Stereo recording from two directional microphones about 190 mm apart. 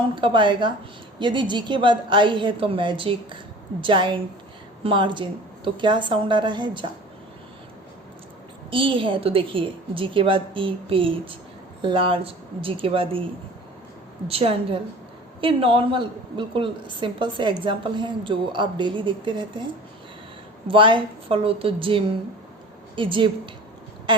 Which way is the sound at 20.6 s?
25° right (ahead or behind).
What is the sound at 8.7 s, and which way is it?
A woman's voice, 25° right (ahead or behind).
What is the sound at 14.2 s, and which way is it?
A woman's voice, 30° right (ahead or behind).